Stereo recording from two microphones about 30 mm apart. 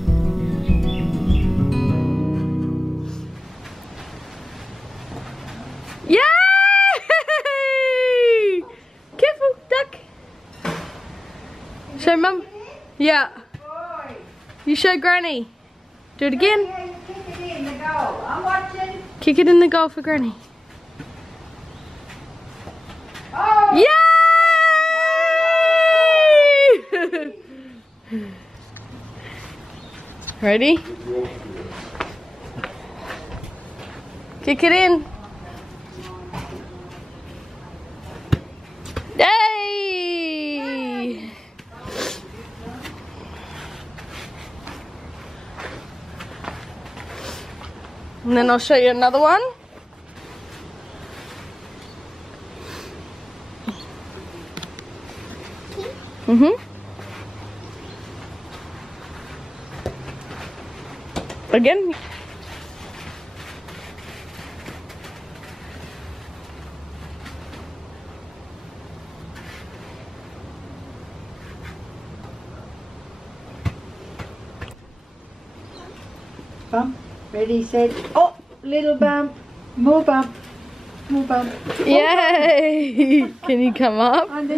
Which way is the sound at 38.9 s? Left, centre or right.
Centre.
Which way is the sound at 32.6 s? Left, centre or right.
Centre.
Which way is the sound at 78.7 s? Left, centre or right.
Right.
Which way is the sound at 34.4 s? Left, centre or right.
Centre.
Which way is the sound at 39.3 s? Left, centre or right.
Centre.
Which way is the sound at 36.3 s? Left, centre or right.
Centre.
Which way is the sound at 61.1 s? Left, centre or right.
Centre.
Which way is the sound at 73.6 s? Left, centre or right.
Centre.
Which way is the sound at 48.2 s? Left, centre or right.
Centre.